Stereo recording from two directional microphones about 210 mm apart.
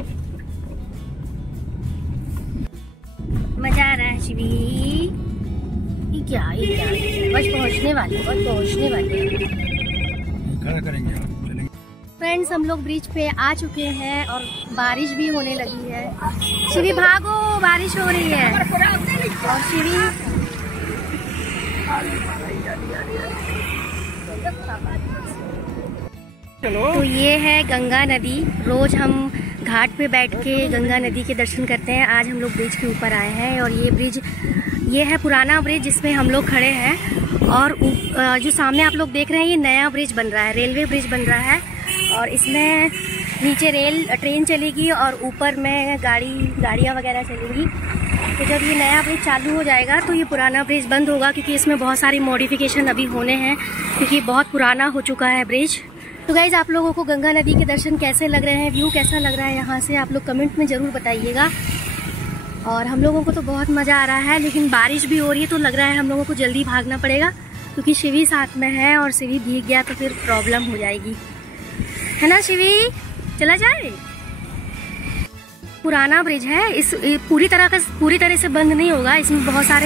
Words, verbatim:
मजा आ रहा है शिवी। ये क्या ये क्या बस पहुंचने वाले बस पहुंचने वाले खड़ा करेंगे आप। फ्रेंड्स हम लोग ब्रिज पे आ चुके हैं और बारिश भी होने लगी है। शिवी भागो, बारिश हो रही है। और शिवी तो ये है गंगा नदी। रोज हम घाट पे बैठ के गंगा नदी के दर्शन करते हैं। आज हम लोग ब्रिज के ऊपर आए हैं और ये ब्रिज ये है पुराना ब्रिज जिसमें हम लोग खड़े हैं। और जो सामने आप लोग देख रहे हैं ये नया ब्रिज बन रहा है, रेलवे ब्रिज बन रहा है। और इसमें नीचे रेल ट्रेन चलेगी और ऊपर में गाड़ी गाड़ियाँ वगैरह चलेंगी। तो जब ये नया ब्रिज चालू हो जाएगा तो ये पुराना ब्रिज बंद होगा, क्योंकि इसमें बहुत सारी मॉडिफिकेशन अभी होने हैं, क्योंकि बहुत पुराना हो चुका है ब्रिज। तो गाइज आप लोगों को गंगा नदी के दर्शन कैसे लग रहे हैं, व्यू कैसा लग रहा है यहाँ से, आप लोग कमेंट में ज़रूर बताइएगा। और हम लोगों को तो बहुत मज़ा आ रहा है, लेकिन बारिश भी हो रही है तो लग रहा है हम लोगों को जल्दी भागना पड़ेगा, क्योंकि शिवी साथ में है और शिवी भीग गया तो फिर प्रॉब्लम हो जाएगी, है ना शिवी? चला जाए। पुराना ब्रिज है, इस पूरी तरह का पूरी तरह से बंद नहीं होगा, इसमें बहुत सारे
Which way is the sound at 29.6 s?
Centre (ahead or behind).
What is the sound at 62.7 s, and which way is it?
Speech, 15° left (ahead or behind).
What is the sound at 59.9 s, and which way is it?
Speech, 15° left (ahead or behind).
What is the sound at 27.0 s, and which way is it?
Speech, 10° left (ahead or behind).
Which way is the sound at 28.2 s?
20° right (ahead or behind).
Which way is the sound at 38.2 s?
5° left (ahead or behind).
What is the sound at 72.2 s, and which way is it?
Speech, 15° left (ahead or behind).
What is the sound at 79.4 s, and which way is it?
Speech, 10° left (ahead or behind).